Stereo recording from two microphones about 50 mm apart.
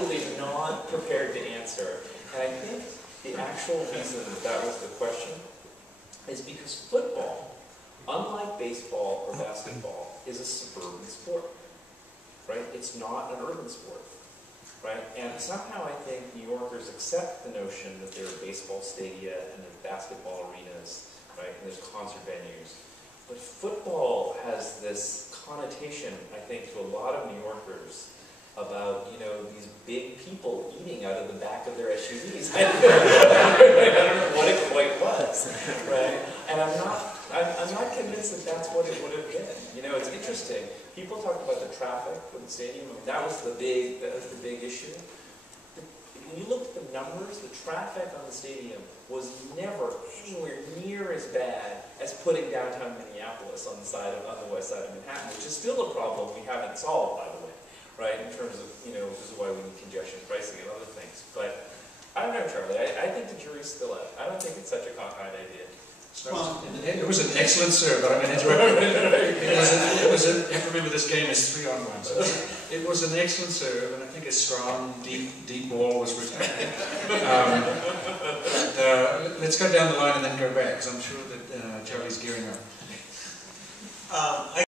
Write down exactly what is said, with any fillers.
not prepared to answer. And I think the actual reason that that was the question is because football, unlike baseball or basketball, is a suburban sport, right? It's not an urban sport, right? And somehow I think New Yorkers accept the notion that there are baseball stadia and there's basketball arenas, right? And there's concert venues. But football has this connotation, I think, to a lot of New Yorkers about, you know, these big people eating out of the back of their S U Vs. I don't know what it quite was, right? And I'm not, I'm, I'm not convinced that that's what it would have been. You know, it's interesting. People talk about the traffic with the stadium. That was the big, that was the big issue. The, when you look at the numbers, the traffic on the stadium was never anywhere near as bad as putting downtown Minneapolis on the side of, on the west side of Manhattan, which is still a problem we haven't solved, by the way. Right, in terms of, you know, this is why we need congestion pricing and other things. But I don't know, Charlie. I, I think the jury's still out. I don't think it's such a cockeyed idea. Well, it was an excellent serve, but I'm going to interrupt. It was, an, it was an, remember this game is three on one. So it was an excellent serve, and I think a strong, deep, deep ball was returned. Um, but, uh, let's go down the line and then go back, because I'm sure that uh, Charlie's gearing up. Um, I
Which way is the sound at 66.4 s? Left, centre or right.
Centre.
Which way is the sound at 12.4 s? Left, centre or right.
Centre.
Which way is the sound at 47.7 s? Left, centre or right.
Centre.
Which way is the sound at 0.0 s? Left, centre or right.
Centre.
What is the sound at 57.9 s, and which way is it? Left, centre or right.
A man's voice, centre.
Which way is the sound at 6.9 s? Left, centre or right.
Centre.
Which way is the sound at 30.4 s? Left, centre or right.
Centre.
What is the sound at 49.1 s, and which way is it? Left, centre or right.
Speech, centre.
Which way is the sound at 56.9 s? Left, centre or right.
Centre.